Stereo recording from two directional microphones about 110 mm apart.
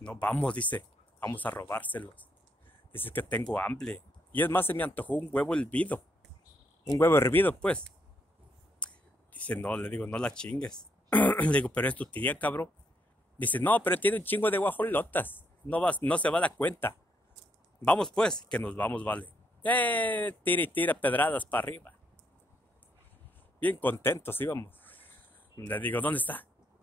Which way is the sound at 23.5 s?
15° left (ahead or behind).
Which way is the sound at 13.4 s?
15° left (ahead or behind).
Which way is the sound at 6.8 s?
20° left (ahead or behind).